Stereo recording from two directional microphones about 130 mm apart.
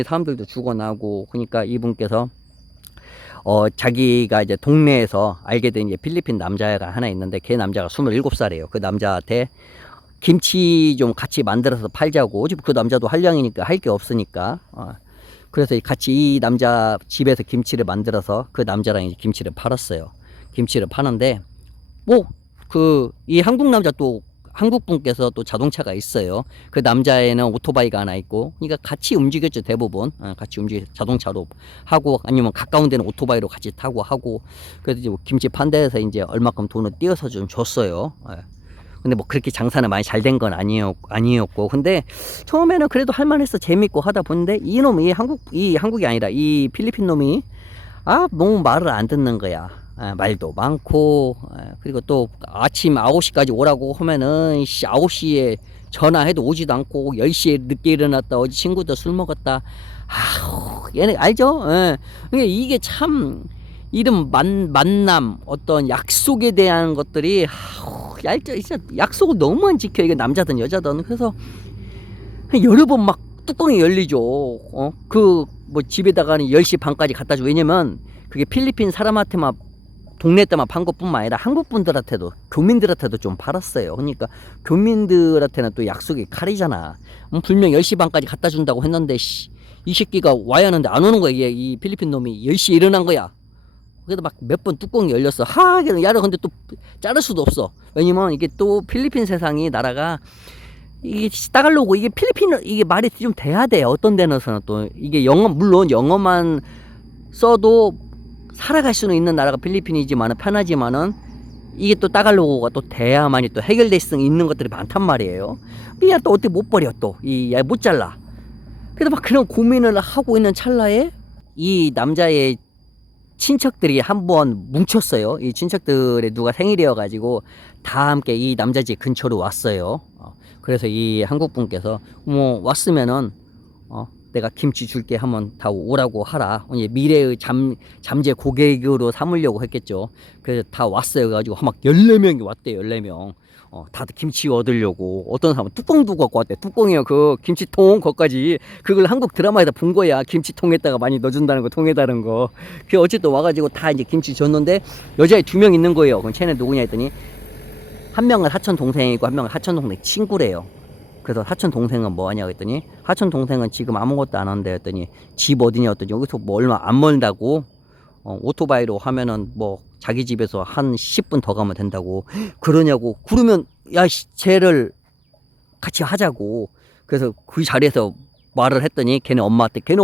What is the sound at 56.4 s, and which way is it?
Speech, 60° left (ahead or behind).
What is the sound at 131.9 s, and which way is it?
Speech, 55° left (ahead or behind).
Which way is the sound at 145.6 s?
20° left (ahead or behind).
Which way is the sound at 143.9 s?
20° left (ahead or behind).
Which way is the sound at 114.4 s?
5° right (ahead or behind).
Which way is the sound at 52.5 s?
45° left (ahead or behind).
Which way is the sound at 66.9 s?
5° left (ahead or behind).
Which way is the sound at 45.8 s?
5° left (ahead or behind).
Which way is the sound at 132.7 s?
30° left (ahead or behind).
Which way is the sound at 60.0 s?
30° left (ahead or behind).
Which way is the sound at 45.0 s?
20° left (ahead or behind).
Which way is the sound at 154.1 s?
35° right (ahead or behind).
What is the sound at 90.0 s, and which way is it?
Speech, 45° left (ahead or behind).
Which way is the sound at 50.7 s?
55° left (ahead or behind).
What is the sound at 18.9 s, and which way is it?
Speech, 40° left (ahead or behind).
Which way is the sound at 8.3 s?
10° right (ahead or behind).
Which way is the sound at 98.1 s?
10° left (ahead or behind).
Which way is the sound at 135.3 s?
40° left (ahead or behind).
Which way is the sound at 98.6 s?
Centre (ahead or behind).